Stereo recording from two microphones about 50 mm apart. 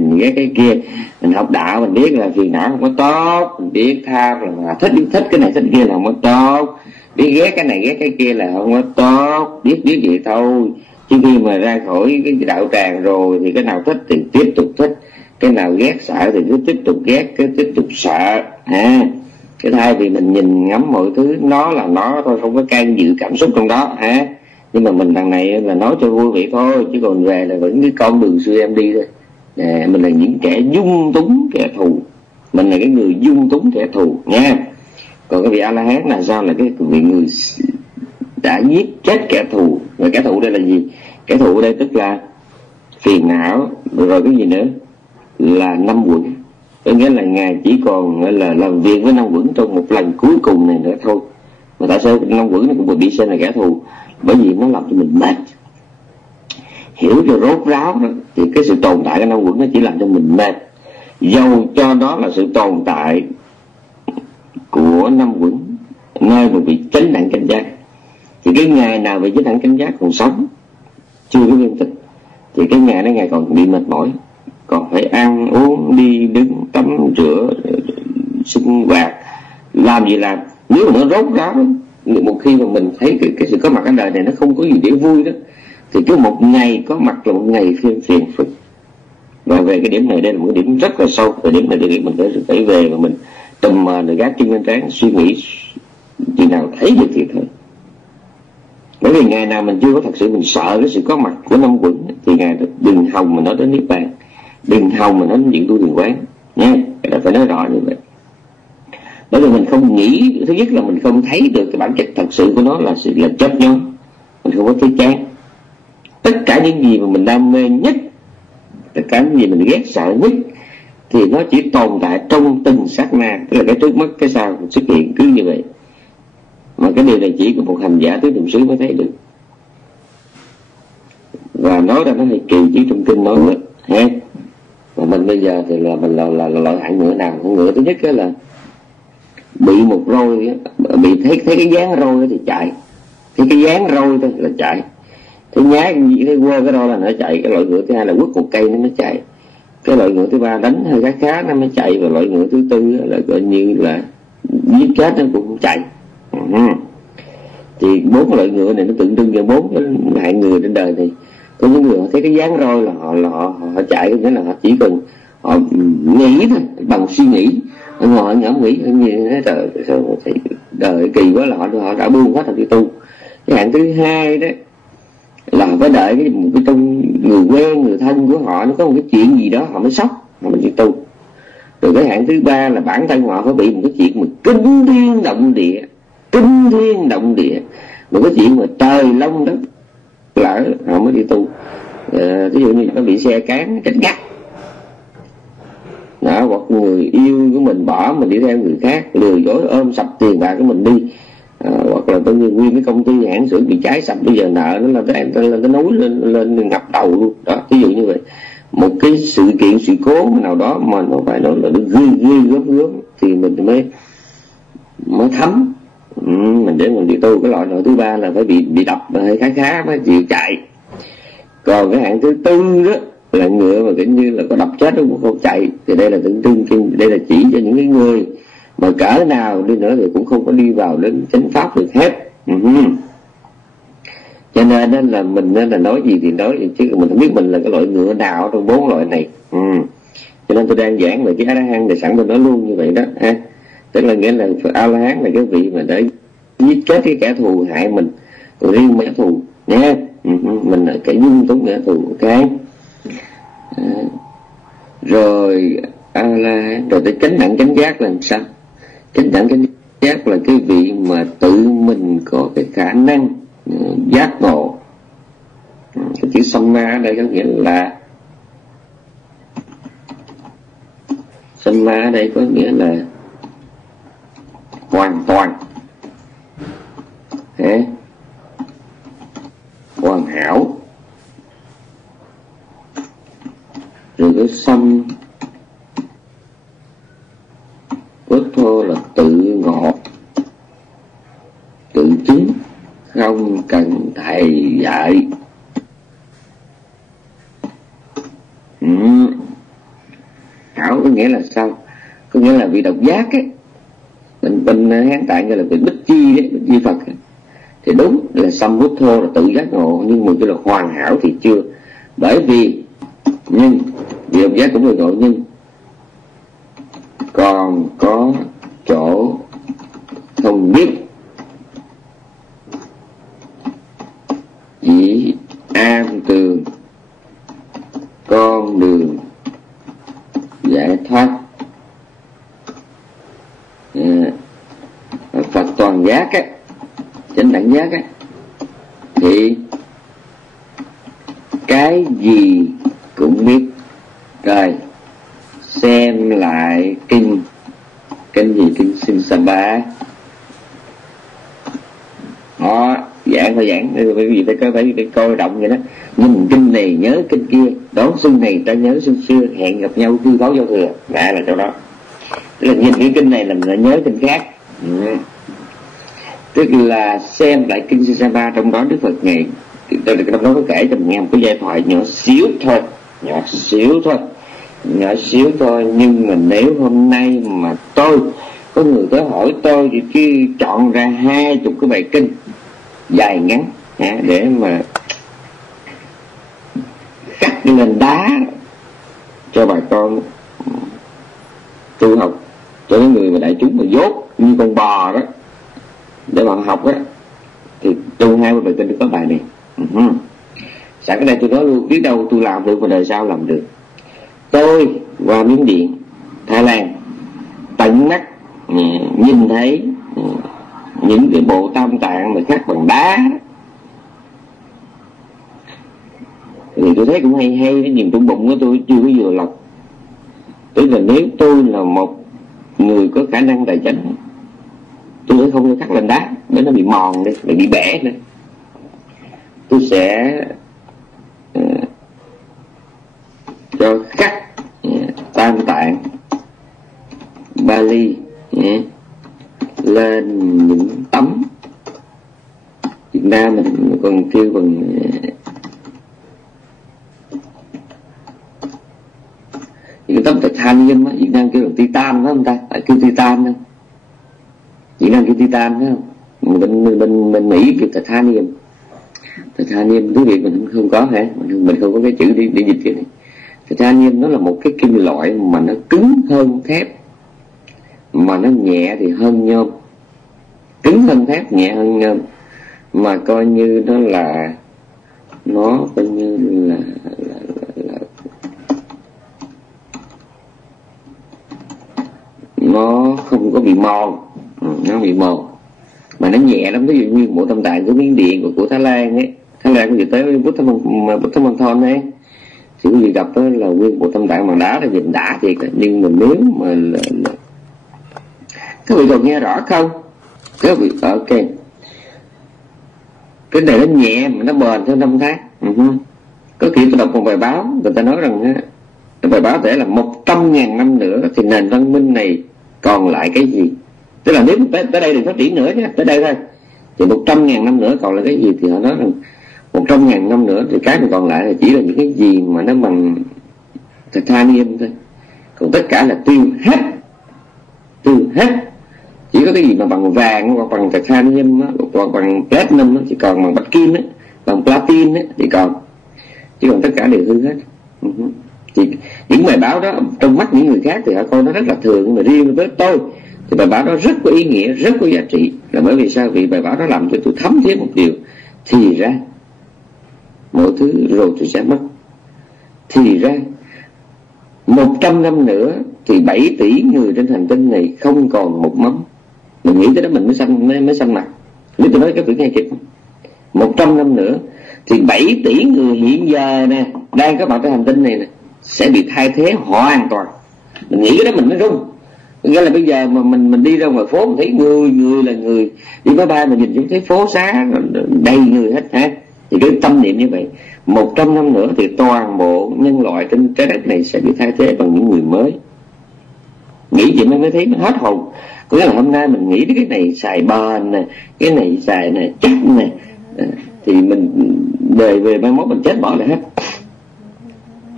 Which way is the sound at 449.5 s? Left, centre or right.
Right.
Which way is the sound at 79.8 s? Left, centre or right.
Right.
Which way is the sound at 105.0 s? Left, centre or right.
Right.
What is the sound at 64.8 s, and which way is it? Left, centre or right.
A man's voice, right.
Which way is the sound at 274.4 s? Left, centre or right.
Right.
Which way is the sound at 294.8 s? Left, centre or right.
Right.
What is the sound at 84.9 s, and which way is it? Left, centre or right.
A man's voice, right.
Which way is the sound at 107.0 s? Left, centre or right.
Right.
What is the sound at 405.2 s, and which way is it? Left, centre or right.
A man's voice, centre.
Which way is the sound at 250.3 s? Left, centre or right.
Right.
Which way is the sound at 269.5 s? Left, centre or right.
Right.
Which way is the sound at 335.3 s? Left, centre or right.
Right.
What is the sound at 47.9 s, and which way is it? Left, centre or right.
A man's voice, right.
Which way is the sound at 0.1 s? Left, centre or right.
Right.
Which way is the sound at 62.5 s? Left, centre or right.
Right.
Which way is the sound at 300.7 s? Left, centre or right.
Right.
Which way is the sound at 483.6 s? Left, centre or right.
Right.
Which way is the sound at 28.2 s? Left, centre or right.
Right.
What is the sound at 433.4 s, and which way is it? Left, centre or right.
Music, right.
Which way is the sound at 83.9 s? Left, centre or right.
Right.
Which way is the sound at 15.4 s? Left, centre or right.
Right.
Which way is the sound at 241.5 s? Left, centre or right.
Right.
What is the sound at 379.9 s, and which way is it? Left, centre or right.
Speech, right.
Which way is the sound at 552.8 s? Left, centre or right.
Right.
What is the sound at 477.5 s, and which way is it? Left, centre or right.
Wild animals, right.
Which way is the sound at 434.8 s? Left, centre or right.
Right.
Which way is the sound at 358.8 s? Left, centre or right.
Right.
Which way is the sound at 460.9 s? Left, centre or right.
Right.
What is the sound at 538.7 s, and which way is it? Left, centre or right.
A man's voice, right.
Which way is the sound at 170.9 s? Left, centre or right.
Right.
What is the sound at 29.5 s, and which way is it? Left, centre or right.
A man's voice, right.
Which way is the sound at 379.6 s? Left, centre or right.
Right.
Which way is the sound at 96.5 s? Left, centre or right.
Right.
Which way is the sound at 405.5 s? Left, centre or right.
Right.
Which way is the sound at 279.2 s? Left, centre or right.
Right.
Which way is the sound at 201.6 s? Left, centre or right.
Right.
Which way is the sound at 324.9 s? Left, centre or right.
Right.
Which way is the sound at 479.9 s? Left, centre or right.
Right.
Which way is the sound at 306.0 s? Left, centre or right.
Right.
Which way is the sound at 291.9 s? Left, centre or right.
Right.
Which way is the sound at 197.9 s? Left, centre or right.
Right.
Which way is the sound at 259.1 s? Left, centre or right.
Right.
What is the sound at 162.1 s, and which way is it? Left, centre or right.
Speech, right.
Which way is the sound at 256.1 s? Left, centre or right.
Right.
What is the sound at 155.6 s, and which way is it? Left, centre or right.
Speech, right.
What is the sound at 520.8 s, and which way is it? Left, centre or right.
A man's voice, right.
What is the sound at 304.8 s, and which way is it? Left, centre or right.
A man's voice, right.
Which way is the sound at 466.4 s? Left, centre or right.
Right.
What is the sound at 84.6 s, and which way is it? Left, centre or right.
A man's voice, right.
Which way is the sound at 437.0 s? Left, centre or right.
Right.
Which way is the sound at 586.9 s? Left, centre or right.
Right.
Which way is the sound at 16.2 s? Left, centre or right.
Right.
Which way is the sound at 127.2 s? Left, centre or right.
Right.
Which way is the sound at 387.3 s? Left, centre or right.
Right.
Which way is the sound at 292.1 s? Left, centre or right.
Right.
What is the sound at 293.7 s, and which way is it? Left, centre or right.
A man's voice, right.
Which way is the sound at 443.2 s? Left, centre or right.
Right.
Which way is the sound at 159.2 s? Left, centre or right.
Right.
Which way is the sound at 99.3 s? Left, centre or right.
Right.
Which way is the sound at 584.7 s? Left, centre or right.
Centre.